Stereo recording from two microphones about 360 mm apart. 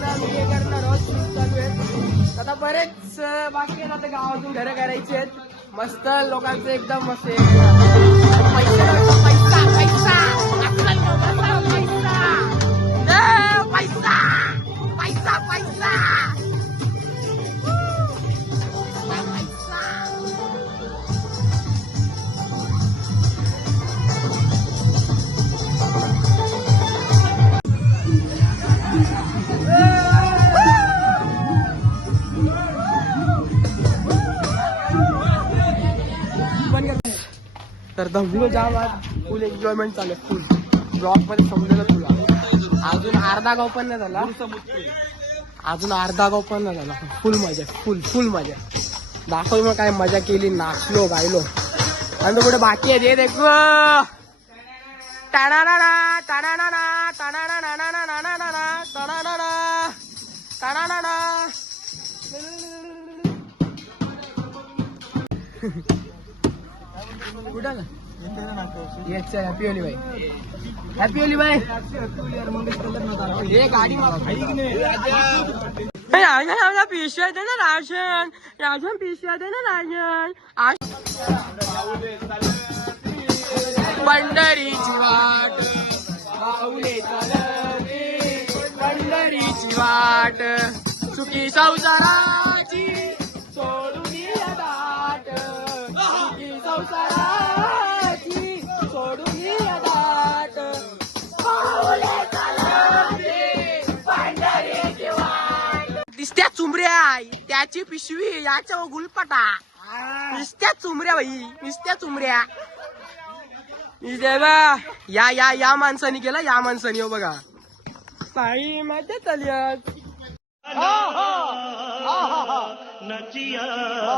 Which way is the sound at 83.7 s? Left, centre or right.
Centre.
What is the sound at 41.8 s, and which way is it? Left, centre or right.
Music, centre.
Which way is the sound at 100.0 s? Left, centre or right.
Centre.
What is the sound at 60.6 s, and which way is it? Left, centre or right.
Speech, centre.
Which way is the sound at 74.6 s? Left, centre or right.
Centre.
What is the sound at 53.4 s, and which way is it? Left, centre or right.
Speech, centre.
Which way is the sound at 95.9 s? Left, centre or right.
Centre.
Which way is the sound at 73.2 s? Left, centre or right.
Centre.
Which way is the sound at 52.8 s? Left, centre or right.
Left.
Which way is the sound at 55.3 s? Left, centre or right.
Centre.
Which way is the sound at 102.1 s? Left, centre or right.
Centre.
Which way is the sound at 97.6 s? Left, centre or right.
Centre.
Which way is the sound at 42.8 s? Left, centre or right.
Centre.